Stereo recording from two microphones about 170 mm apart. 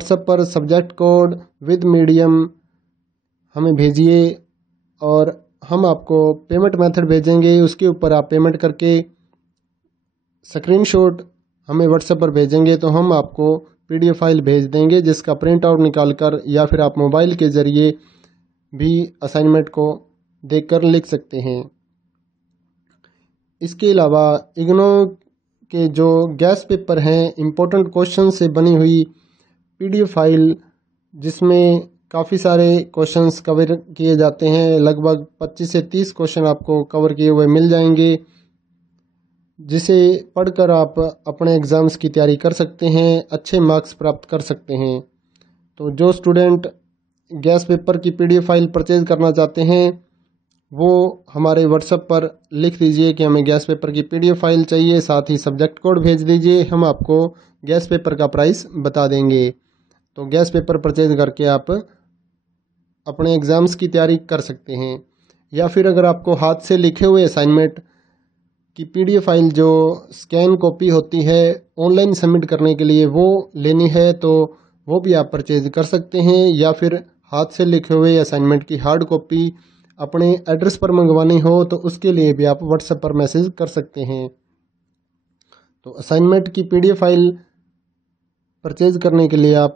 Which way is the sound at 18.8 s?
20° right (ahead or behind).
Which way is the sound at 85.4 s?
25° right (ahead or behind).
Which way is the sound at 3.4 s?
30° right (ahead or behind).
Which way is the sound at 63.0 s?
25° right (ahead or behind).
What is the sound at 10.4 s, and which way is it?
Speech, 30° right (ahead or behind).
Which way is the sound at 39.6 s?
25° right (ahead or behind).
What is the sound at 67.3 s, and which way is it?
Speech, 20° right (ahead or behind).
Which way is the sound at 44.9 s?
30° right (ahead or behind).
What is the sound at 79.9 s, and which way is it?
Speech, 15° right (ahead or behind).